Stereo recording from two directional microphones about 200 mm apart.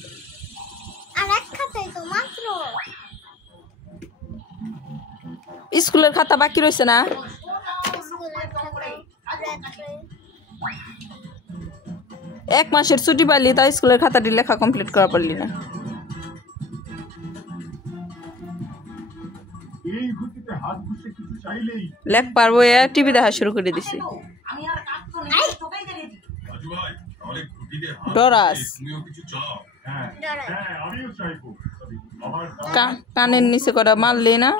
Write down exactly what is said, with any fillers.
আর এক খাতাই তো মাত্র। স্কুলের খাতা বাকি রয়েছে না? এক মাসের ছুটি পাইলি তাই স্কুলের খাতাটি লেখা কমপ্লিট করা পারলি না। লেখ পারবো টিভি দেখা শুরু করে দিছি। ডরাস কানের নিচে করা মারলি না?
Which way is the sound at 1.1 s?
5° left (ahead or behind).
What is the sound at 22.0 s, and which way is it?
Speech, 5° left (ahead or behind).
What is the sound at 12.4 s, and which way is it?
Speech, 20° left (ahead or behind).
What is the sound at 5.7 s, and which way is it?
Speech, 20° left (ahead or behind).